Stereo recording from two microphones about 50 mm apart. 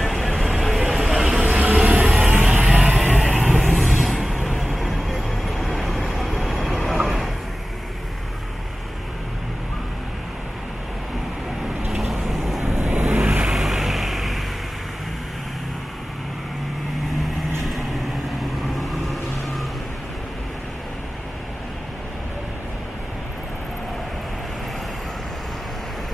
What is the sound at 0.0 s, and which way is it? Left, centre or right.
Vehicle, centre.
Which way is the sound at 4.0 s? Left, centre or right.
Centre.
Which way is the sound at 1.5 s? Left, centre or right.
Right.